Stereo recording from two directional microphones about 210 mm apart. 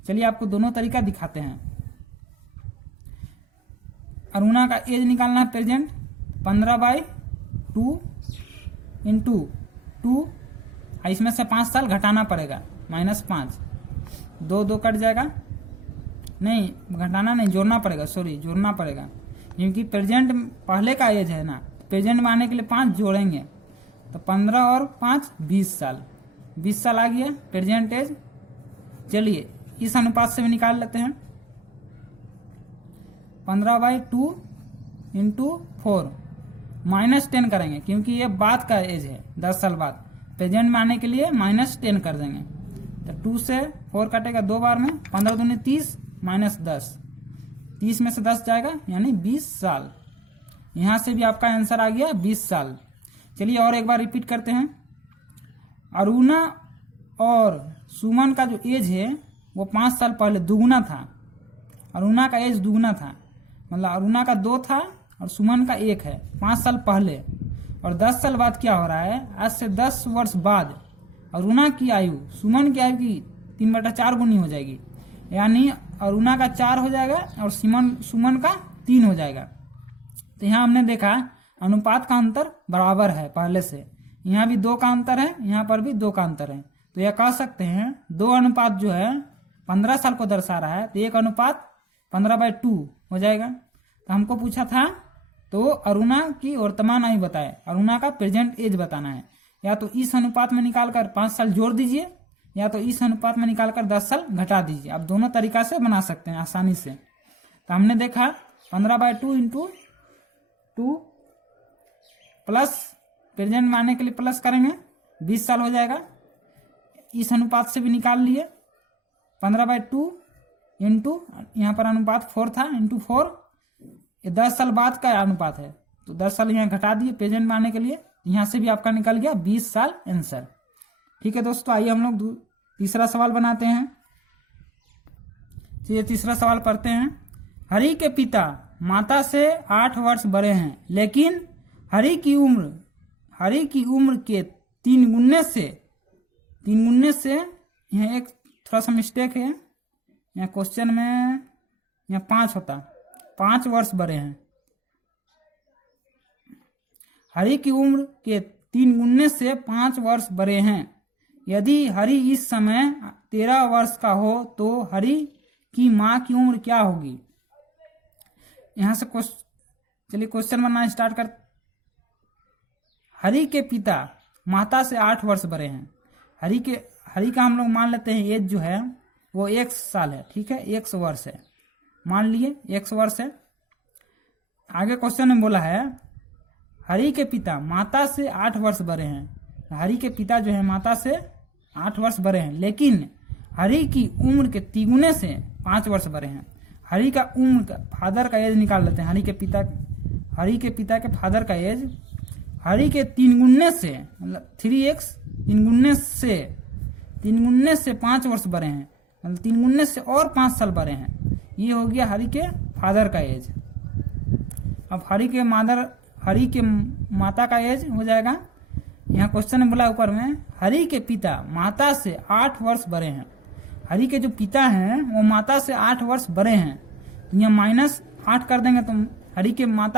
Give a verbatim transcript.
चलिए आपको दोनों तरीका दिखाते हैं। अरुणा का एज निकालना है प्रेजेंट, पंद्रह बाई टू इंटू टू, इसमें से पाँच साल घटाना पड़ेगा, माइनस पाँच, दो दो कट जाएगा, नहीं घटाना नहीं जोड़ना पड़ेगा, सॉरी जोड़ना पड़ेगा, क्योंकि प्रेजेंट पहले का एज है ना, प्रेजेंट में आने के लिए पाँच जोड़ेंगे तो पंद्रह और पाँच बीस साल, बीस साल आ गया प्रेजेंट एज। चलिए इस अनुपात से भी निकाल लेते हैं, पंद्रह by two into four, minus ten करेंगे क्योंकि ये बाद का एज है, दस साल बाद, प्रेजेंट में आने के लिए माइनस टेन कर देंगे, तो टू से फोर कटेगा दो बार में, पंद्रह दूनी तीस माइनस दस, तीस में से दस जाएगा यानी बीस साल। यहाँ से भी आपका आंसर आ गया बीस साल। चलिए और एक बार रिपीट करते हैं, अरुणा और सुमन का जो एज है वो पाँच साल पहले दुगुना था, अरुणा का एज दुगुना था, मतलब अरुणा का दो था और सुमन का एक है, पाँच साल पहले, और दस साल बाद क्या हो रहा है, आज से दस वर्ष बाद अरुणा की आयु सुमन की आयु की तीन बटा चार गुनी हो जाएगी, यानी अरुणा का चार हो जाएगा और सुमन सुमन का तीन हो जाएगा। तो यहाँ हमने देखा अनुपात का अंतर बराबर है पहले से, यहाँ भी दो का अंतर है, यहाँ पर भी दो का अंतर है, तो यह कह सकते हैं दो अनुपात जो है पंद्रह साल को दर्शा रहा है, तो एक अनुपात पंद्रह बाई टू हो जाएगा। तो हमको पूछा था तो अरुणा की वर्तमान आयु बताए, अरुणा का प्रेजेंट एज बताना है, या तो इस अनुपात में निकालकर पाँच साल जोड़ दीजिए या तो इस अनुपात में निकालकर दस साल घटा दीजिए, आप दोनों तरीका से बना सकते हैं आसानी से। तो हमने देखा पंद्रह by two into two plus present में आने के लिए प्लस करेंगे बीस साल हो जाएगा, इस अनुपात से भी निकाल लिए पंद्रह बाई टू इंटू यहाँ पर अनुपात फोर था इंटू फोर, ये दस साल बाद का अनुपात है तो दस साल यहाँ घटा दिए प्रेजेंट में आने के लिए, यहाँ से भी आपका निकल गया बीस साल आंसर। ठीक है दोस्तों, आइए हम लोग तीसरा सवाल बनाते हैं। चलिए तीसरा सवाल पढ़ते हैं। हरि के पिता माता से आठ वर्ष बड़े हैं, लेकिन हरि की उम्र हरि की उम्र के तीन गुने से तीन गुने से यहाँ एक थोड़ा सा मिस्टेक है, यहाँ क्वेश्चन में यहाँ पाँच होता, पाँच वर्ष बड़े हैं। हरि की उम्र के तीन गुने से पाँच वर्ष बड़े हैं। यदि हरि इस समय तेरह वर्ष का हो तो हरि की माँ की उम्र क्या होगी। यहाँ से क्वेश्चन चलिए क्वेश्चन बनना स्टार्ट कर। हरि के पिता माता से आठ वर्ष बड़े हैं। हरि के हरि का हम लोग मान लेते हैं एज जो है वो एक साल है, ठीक है, एक सौ वर्ष है, मान लिए एक सौ वर्ष है। आगे क्वेश्चन में बोला है हरि के पिता माता से आठ वर्ष बड़े हैं। हरि के पिता जो है माता से आठ वर्ष बड़े हैं, लेकिन हरि की उम्र के तिगुने से पाँच वर्ष बड़े हैं। हरि का उम्र का फादर का एज निकाल लेते हैं। हरि के पिता हरि के पिता के फादर का एज हरि के तीन गुने से मतलब थ्री एक्स तीन गुने से तीन गुने से पाँच वर्ष बड़े हैं, मतलब तीन गुने से और पाँच साल बड़े हैं। ये हो गया हरि के फादर का एज। अब हरि के मादर हरि के माता का एज हो जाएगा, यहाँ क्वेश्चन में बोला ऊपर में हरि के पिता माता से आठ वर्ष बड़े हैं। हरि के जो पिता हैं वो माता से आठ वर्ष बड़े हैं, यहाँ माइनस आठ कर देंगे तो हरि के माता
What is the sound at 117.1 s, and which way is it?
A woman's voice, 30° right (ahead or behind).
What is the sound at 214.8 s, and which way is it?
A woman's voice, 40° right (ahead or behind).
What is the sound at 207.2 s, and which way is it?
A woman's voice, 35° right (ahead or behind).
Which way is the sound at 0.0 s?
30° right (ahead or behind).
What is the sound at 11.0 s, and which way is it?
A woman's voice, 30° right (ahead or behind).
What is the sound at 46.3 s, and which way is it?
Speech, 35° right (ahead or behind).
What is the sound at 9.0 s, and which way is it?
A woman's voice, 30° right (ahead or behind).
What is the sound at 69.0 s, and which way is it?
Speech, 30° right (ahead or behind).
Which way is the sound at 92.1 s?
30° right (ahead or behind).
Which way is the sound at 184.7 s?
35° right (ahead or behind).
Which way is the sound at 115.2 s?
35° right (ahead or behind).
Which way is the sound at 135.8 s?
20° right (ahead or behind).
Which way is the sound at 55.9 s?
30° right (ahead or behind).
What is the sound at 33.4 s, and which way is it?
Speech, 35° right (ahead or behind).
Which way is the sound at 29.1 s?
35° right (ahead or behind).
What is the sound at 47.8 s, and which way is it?
Speech, 30° right (ahead or behind).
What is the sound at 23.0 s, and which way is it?
Speech, 35° right (ahead or behind).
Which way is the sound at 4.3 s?
35° right (ahead or behind).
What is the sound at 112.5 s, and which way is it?
Speech, 30° right (ahead or behind).